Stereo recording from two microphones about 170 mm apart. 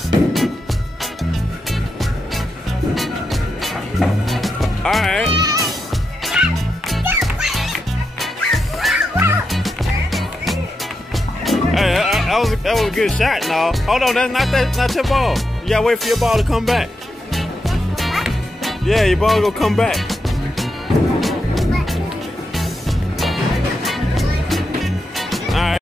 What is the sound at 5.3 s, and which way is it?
Music, 20° right (ahead or behind).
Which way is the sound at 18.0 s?
Centre (ahead or behind).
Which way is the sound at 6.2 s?
Centre (ahead or behind).